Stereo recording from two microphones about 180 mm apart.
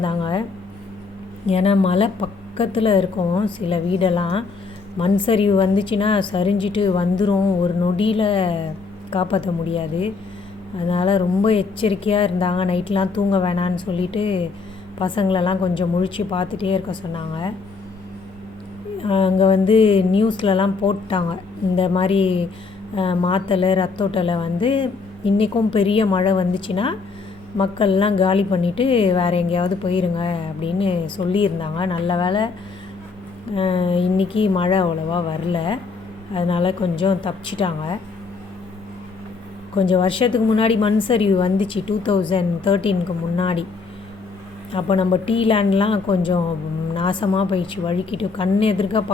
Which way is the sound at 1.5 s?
35° left (ahead or behind).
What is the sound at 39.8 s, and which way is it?
A woman's voice, 30° left (ahead or behind).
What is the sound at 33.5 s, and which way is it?
A woman's voice, 30° left (ahead or behind).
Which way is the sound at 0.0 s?
25° left (ahead or behind).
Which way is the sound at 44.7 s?
30° left (ahead or behind).